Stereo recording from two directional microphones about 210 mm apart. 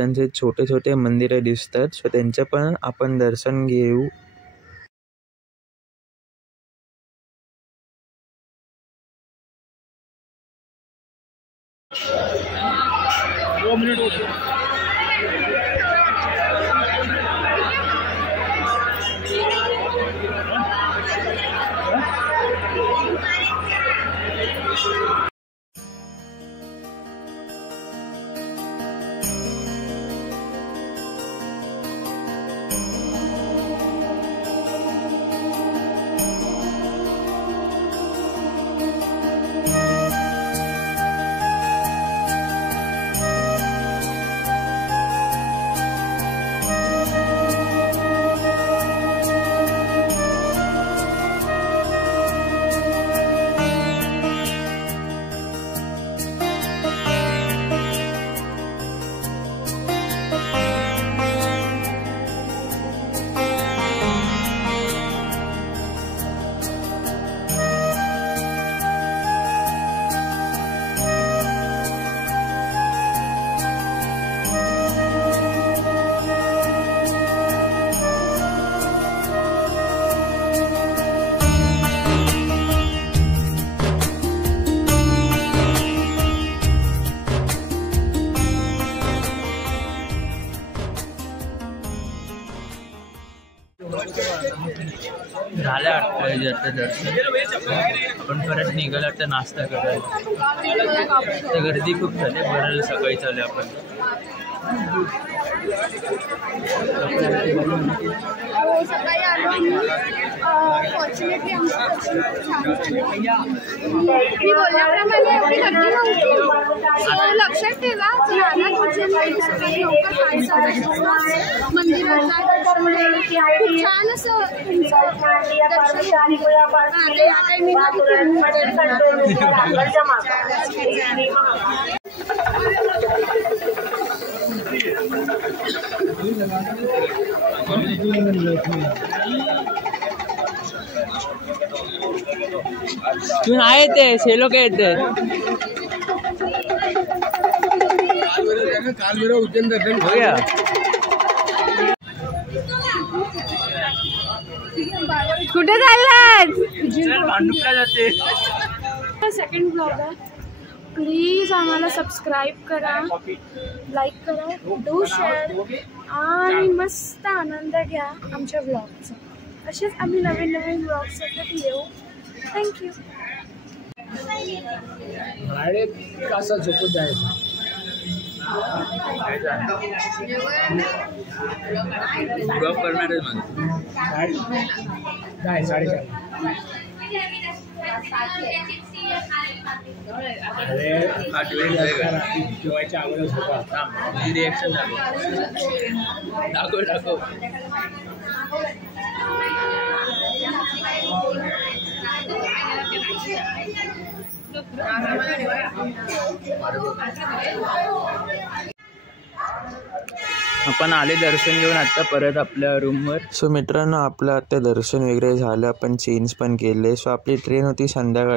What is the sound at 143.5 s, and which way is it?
Speech, 25° left (ahead or behind).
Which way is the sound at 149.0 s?
40° right (ahead or behind).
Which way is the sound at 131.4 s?
25° right (ahead or behind).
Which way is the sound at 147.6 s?
Centre (ahead or behind).